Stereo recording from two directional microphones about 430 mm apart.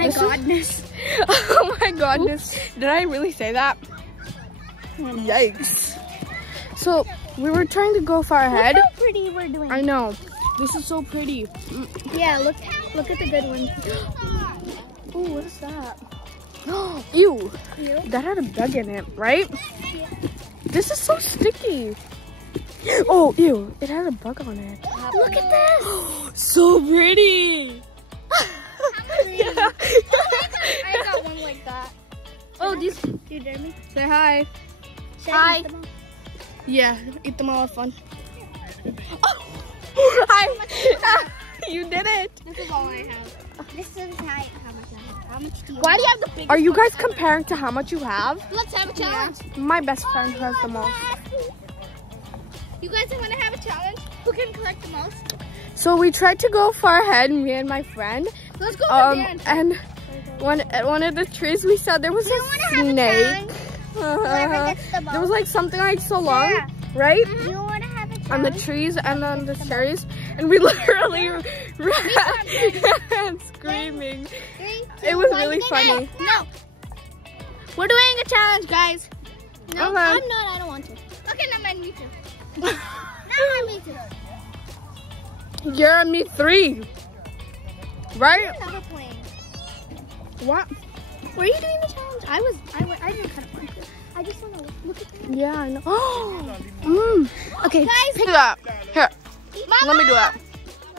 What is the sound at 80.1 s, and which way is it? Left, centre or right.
Speech, centre.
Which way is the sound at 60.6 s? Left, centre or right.
Centre.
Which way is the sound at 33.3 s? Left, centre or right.
Centre.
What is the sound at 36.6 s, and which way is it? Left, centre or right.
Speech, centre.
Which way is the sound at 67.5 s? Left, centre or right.
Centre.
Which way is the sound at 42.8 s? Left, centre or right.
Centre.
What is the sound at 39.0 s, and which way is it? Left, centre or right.
Speech, centre.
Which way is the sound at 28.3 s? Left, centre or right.
Centre.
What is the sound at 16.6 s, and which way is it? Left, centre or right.
Speech, centre.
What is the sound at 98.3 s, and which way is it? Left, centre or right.
Speech, centre.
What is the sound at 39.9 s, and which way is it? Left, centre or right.
Speech, centre.